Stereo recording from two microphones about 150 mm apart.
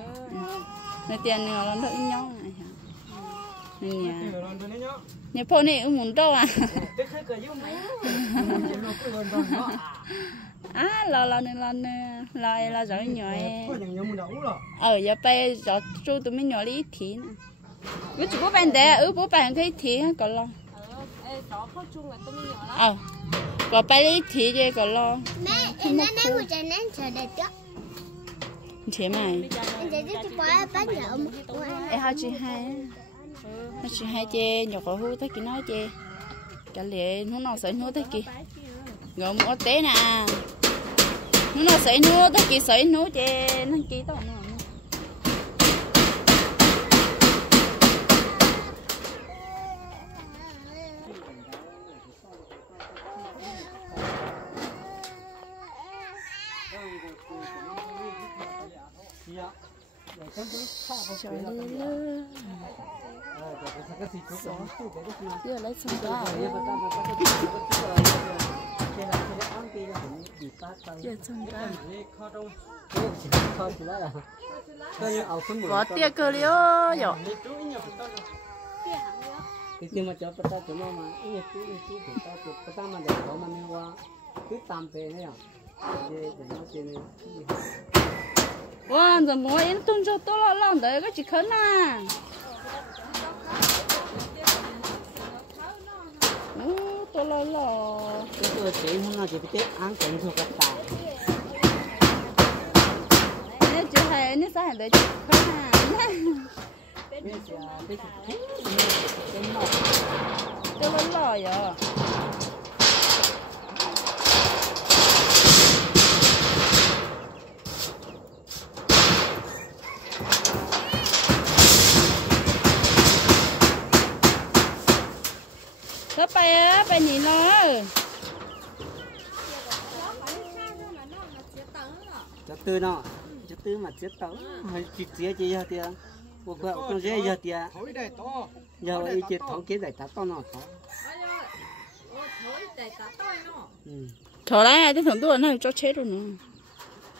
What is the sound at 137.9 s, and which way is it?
Speech, 5° left (ahead or behind).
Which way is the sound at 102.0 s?
20° right (ahead or behind).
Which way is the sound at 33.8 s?
55° left (ahead or behind).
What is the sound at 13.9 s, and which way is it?
Speech, 20° right (ahead or behind).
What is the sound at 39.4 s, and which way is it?
Speech, 55° left (ahead or behind).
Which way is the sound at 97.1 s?
55° left (ahead or behind).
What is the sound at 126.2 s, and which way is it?
Speech, 65° left (ahead or behind).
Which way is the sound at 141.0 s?
90° right.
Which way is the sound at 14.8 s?
55° left (ahead or behind).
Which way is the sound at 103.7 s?
60° left (ahead or behind).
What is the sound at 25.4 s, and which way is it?
A child's voice, 90° right.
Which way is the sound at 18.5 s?
70° left (ahead or behind).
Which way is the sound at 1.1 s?
55° left (ahead or behind).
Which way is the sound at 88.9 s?
70° left (ahead or behind).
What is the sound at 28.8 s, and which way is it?
Speech, 50° left (ahead or behind).